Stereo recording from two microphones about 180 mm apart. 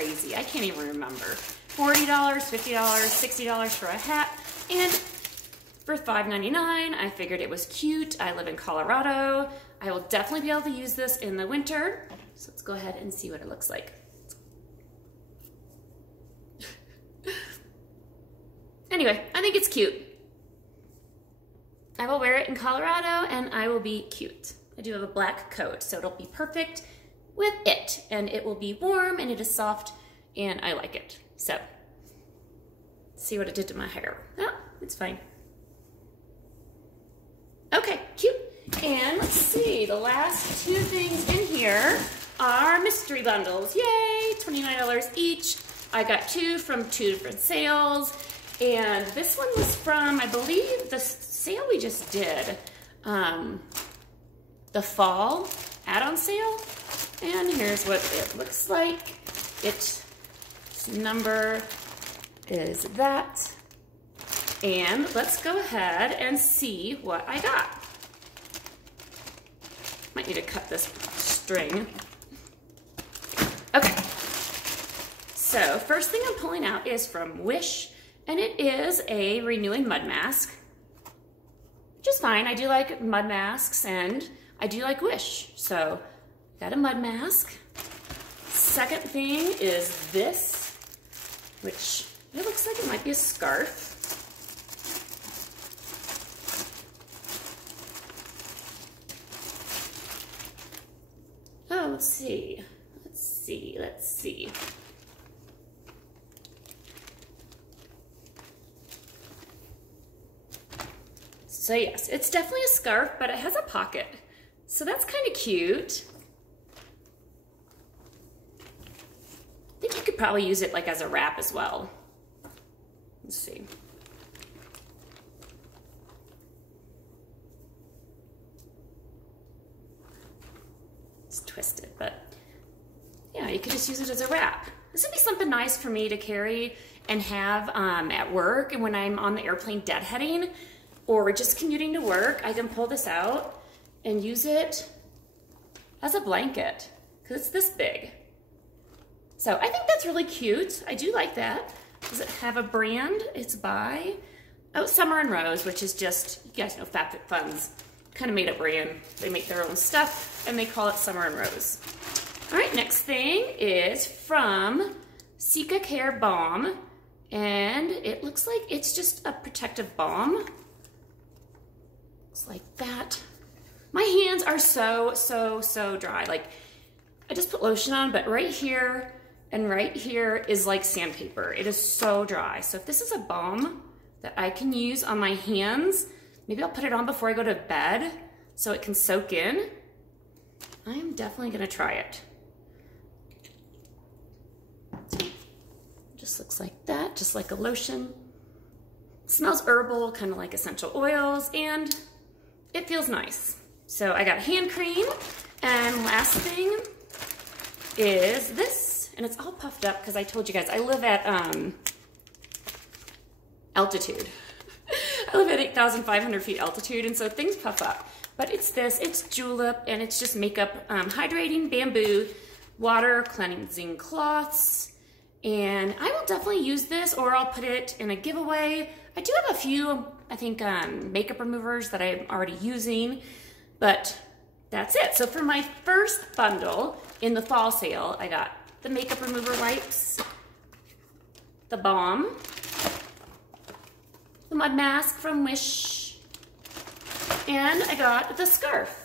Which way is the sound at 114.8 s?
5° left (ahead or behind).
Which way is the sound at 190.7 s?
5° right (ahead or behind).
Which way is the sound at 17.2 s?
Centre (ahead or behind).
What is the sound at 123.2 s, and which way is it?
Speech, centre (ahead or behind).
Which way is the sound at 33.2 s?
Centre (ahead or behind).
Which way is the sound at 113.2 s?
10° left (ahead or behind).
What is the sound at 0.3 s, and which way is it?
A woman's voice, 5° left (ahead or behind).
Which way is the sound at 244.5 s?
5° left (ahead or behind).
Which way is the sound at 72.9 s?
5° left (ahead or behind).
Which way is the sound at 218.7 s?
5° left (ahead or behind).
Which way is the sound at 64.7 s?
5° left (ahead or behind).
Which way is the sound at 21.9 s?
Centre (ahead or behind).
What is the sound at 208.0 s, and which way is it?
A woman's voice, 5° left (ahead or behind).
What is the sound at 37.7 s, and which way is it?
Speech, centre (ahead or behind).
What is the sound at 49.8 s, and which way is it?
A woman's voice, 5° left (ahead or behind).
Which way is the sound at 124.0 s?
Centre (ahead or behind).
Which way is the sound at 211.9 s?
15° right (ahead or behind).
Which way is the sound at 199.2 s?
Centre (ahead or behind).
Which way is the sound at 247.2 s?
Centre (ahead or behind).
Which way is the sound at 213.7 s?
Centre (ahead or behind).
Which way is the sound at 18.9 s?
Centre (ahead or behind).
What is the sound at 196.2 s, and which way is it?
A woman's voice, 5° left (ahead or behind).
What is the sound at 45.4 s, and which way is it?
Speech, centre (ahead or behind).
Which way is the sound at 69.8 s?
5° left (ahead or behind).